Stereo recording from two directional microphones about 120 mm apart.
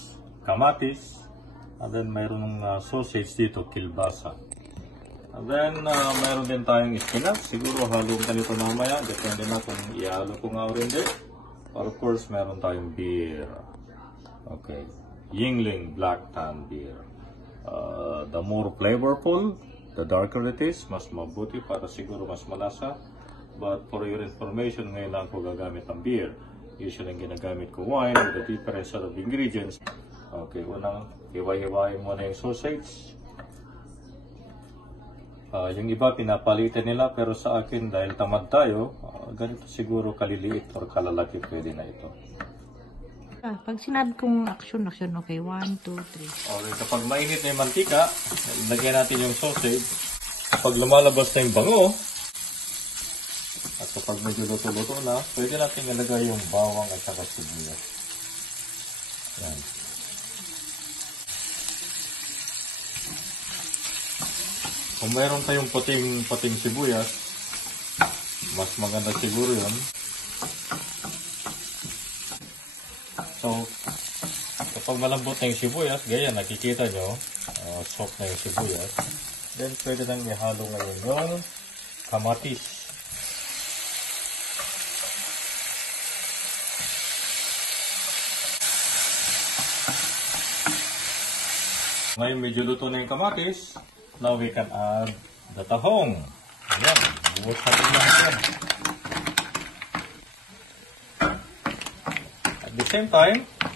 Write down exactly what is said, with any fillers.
kamatis. And then mayroon uh, sausage dito, kilbasa. And then uh, mayroon din tayong spinach. Siguro halong ganito mamaya. Depende na kung ihalo ko nga o hindi. But of course, mayroon tayong beer. Okay. Yuengling Black Tan Beer. Uh, the more flavorful, the darker it is, mas mabuti para siguro mas malasa. But for your information, ngayon lang ko gagamit ng beer. Usually ginagamit ko wine with a different set of ingredients. Okay, unang hiwa-hiwain mo na yung sausage. Uh, yung iba pinapalitan nila, pero sa akin dahil tamad tayo, uh, ganito siguro kaliliit or kalalaki pwede na ito. Ah, pag sinabi kong action, action, okay, one, two, three. Okay, kapag mainit na yung mantika, lagyan natin yung sausage. Kapag lumalabas na yung bango, at kapag medyo luto-luto na, pwede natin ilagay yung bawang at saka sibuyas. Yan. Kung mayroon tayong puting, puting sibuyas, mas maganda siguro yun. So, kapag malambot na yung sibuyas, gaya nakikita nyo, uh, soft na yung sibuyas, then pwede nang ihalo ngayon yung kamatis. Ngayon medyo luto na yung kamatis, now we can add the tahong. Ayan, buwos natin natin. At the same time,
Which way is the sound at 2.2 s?
25° right (ahead or behind).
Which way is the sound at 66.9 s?
5° right (ahead or behind).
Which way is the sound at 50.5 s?
20° right (ahead or behind).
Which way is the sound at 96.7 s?
10° left (ahead or behind).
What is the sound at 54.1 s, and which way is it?
Frying, centre (ahead or behind).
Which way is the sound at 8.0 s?
25° left (ahead or behind).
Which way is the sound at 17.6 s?
Centre (ahead or behind).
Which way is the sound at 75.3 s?
Centre (ahead or behind).